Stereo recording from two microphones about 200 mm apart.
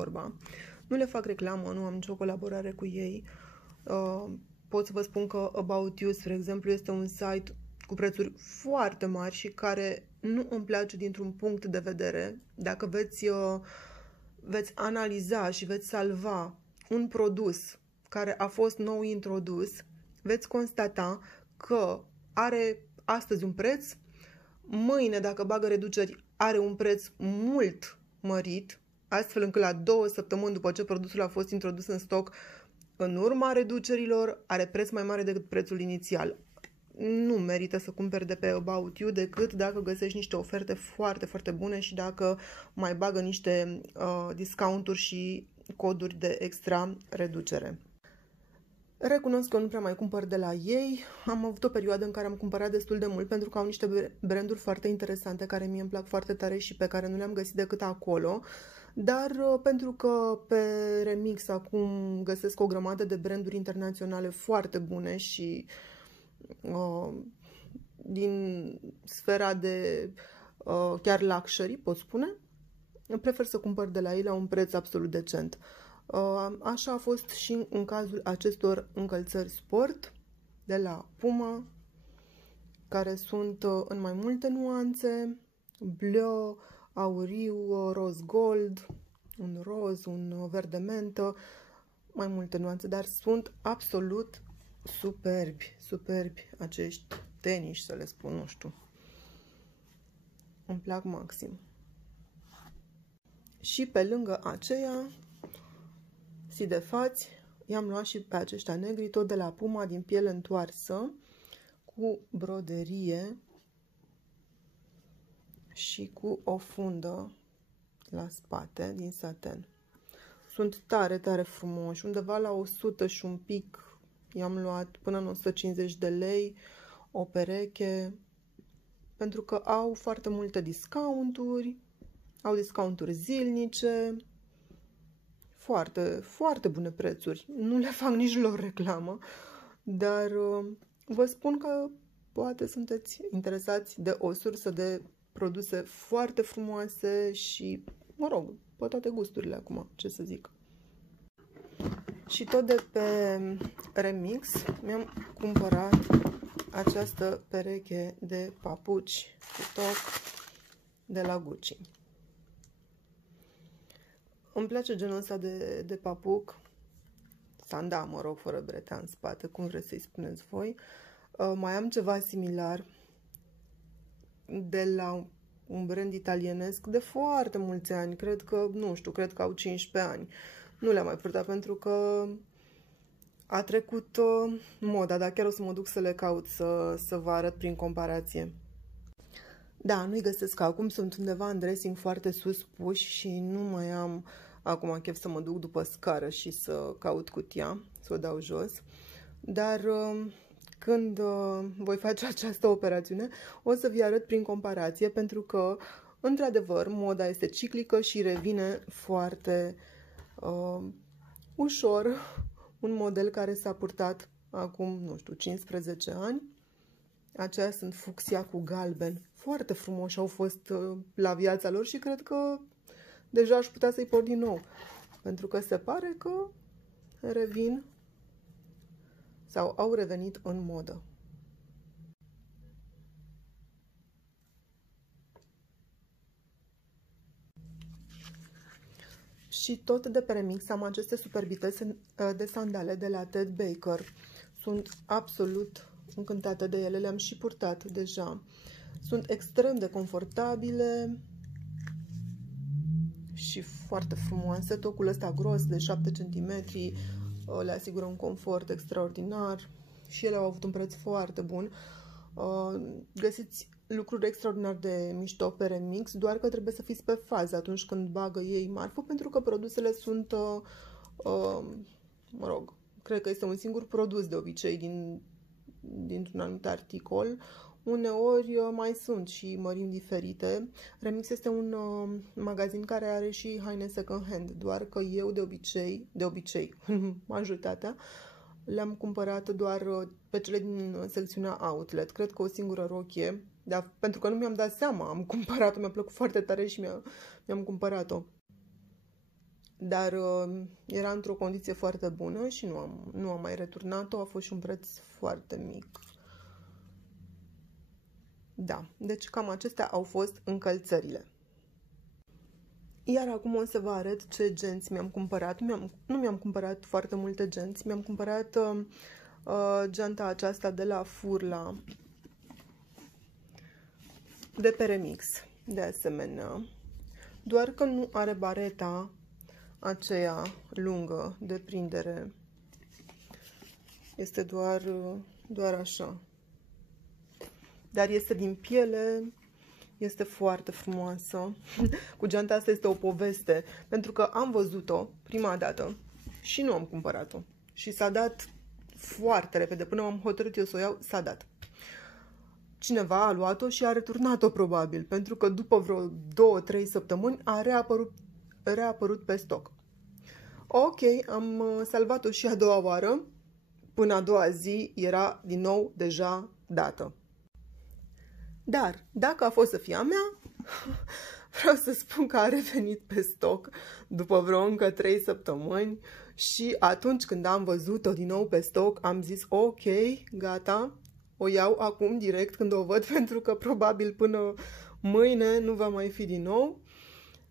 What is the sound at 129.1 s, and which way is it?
Speech, 5° right (ahead or behind).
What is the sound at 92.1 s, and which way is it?
Speech, 10° right (ahead or behind).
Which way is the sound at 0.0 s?
5° right (ahead or behind).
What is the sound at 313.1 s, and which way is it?
Speech, 15° right (ahead or behind).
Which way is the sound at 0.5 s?
5° right (ahead or behind).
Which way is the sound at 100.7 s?
15° right (ahead or behind).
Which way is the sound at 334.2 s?
20° right (ahead or behind).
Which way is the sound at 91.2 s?
15° right (ahead or behind).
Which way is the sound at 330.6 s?
5° right (ahead or behind).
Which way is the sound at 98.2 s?
5° right (ahead or behind).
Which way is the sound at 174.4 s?
10° right (ahead or behind).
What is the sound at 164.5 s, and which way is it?
Speech, 10° right (ahead or behind).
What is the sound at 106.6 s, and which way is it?
Speech, 10° right (ahead or behind).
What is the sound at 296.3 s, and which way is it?
Speech, 15° right (ahead or behind).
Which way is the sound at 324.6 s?
10° right (ahead or behind).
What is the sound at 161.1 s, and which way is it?
Speech, 10° right (ahead or behind).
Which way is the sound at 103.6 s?
10° right (ahead or behind).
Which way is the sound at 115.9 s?
10° right (ahead or behind).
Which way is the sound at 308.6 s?
15° right (ahead or behind).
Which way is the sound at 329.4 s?
10° right (ahead or behind).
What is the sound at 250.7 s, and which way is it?
Speech, 20° right (ahead or behind).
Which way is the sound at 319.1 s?
10° right (ahead or behind).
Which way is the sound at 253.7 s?
15° right (ahead or behind).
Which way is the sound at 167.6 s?
10° right (ahead or behind).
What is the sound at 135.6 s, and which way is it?
Speech, 5° right (ahead or behind).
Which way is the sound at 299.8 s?
20° right (ahead or behind).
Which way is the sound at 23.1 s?
Centre (ahead or behind).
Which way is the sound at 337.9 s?
10° right (ahead or behind).